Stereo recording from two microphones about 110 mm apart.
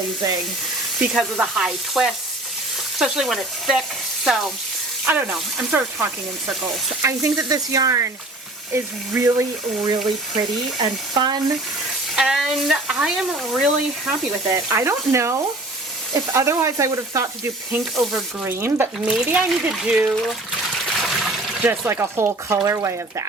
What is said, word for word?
because of the high twist, especially when it's thick. So I don't know, I'm sort of talking in circles. I think that this yarn is really, really pretty and fun, and I am really happy with it. I don't know if otherwise I would have thought to do pink over green, but maybe I need to do just like a whole colorway of that.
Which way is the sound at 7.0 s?
25° right (ahead or behind).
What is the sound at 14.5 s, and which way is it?
Speech, 25° right (ahead or behind).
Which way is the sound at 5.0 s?
15° right (ahead or behind).